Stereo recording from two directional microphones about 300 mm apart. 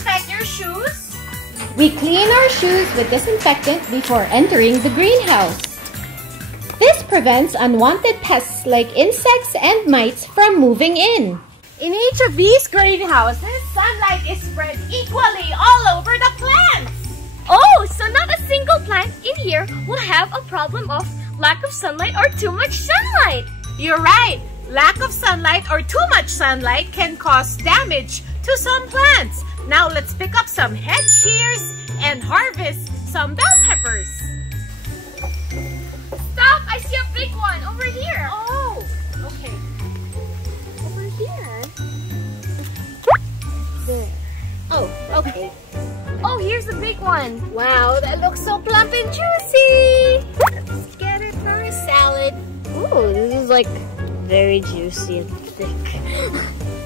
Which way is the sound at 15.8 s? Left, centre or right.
Centre.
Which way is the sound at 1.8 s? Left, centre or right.
Centre.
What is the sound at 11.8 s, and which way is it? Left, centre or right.
Speech, centre.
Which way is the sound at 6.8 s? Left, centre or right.
Centre.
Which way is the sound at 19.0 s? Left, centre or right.
Centre.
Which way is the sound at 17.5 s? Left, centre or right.
Centre.